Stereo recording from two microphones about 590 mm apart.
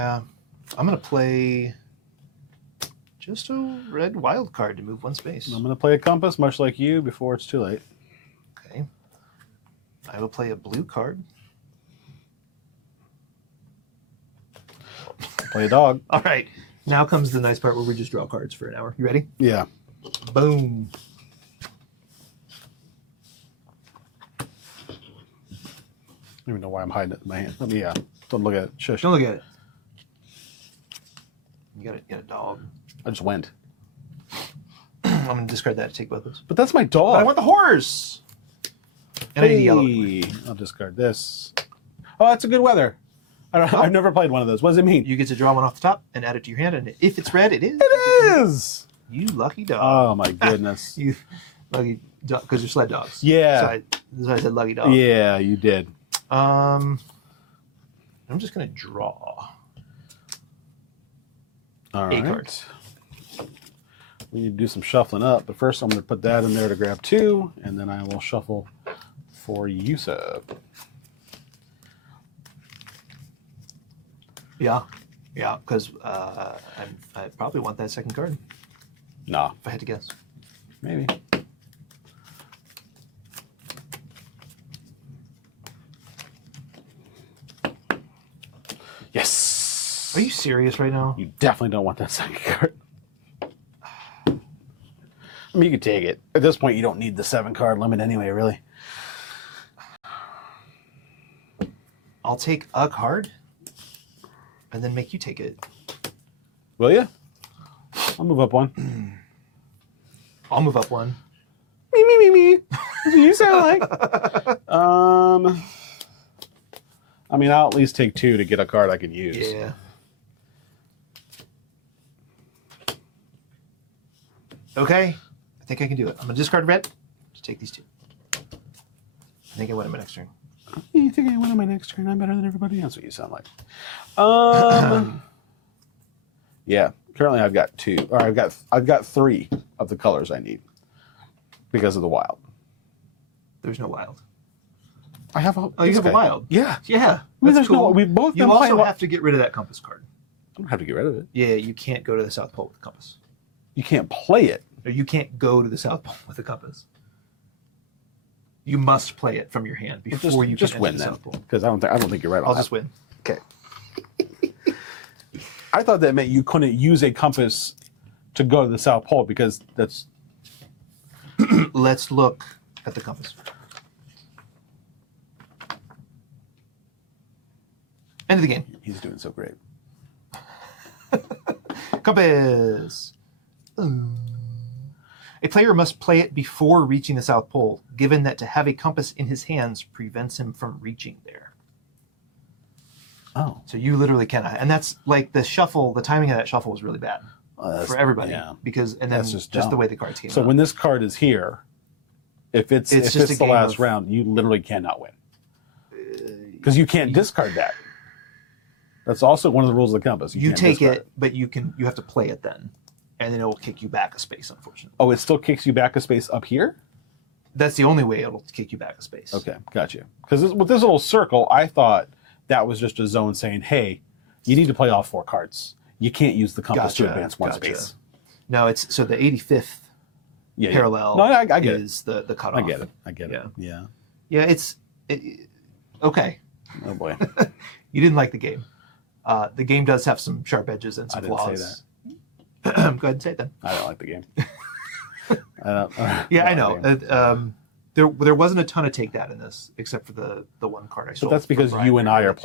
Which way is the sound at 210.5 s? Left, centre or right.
Right.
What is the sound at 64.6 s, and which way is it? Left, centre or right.
Speech, left.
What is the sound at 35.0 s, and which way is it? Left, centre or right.
Speech, right.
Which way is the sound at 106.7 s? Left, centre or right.
Left.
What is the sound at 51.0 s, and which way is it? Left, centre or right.
Speech, right.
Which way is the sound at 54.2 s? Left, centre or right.
Right.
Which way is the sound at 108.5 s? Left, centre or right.
Left.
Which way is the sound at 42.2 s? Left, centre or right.
Left.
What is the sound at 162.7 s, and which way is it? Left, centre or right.
Speech, right.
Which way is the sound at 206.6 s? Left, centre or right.
Left.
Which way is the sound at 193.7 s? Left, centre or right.
Right.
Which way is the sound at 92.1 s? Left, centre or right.
Left.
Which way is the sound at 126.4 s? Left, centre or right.
Right.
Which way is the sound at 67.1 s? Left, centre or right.
Left.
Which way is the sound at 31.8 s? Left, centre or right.
Right.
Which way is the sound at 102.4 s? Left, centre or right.
Right.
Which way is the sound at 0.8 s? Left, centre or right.
Right.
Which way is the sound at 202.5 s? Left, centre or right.
Left.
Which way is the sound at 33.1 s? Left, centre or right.
Left.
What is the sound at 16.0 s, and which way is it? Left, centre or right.
Speech, right.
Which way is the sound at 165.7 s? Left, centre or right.
Left.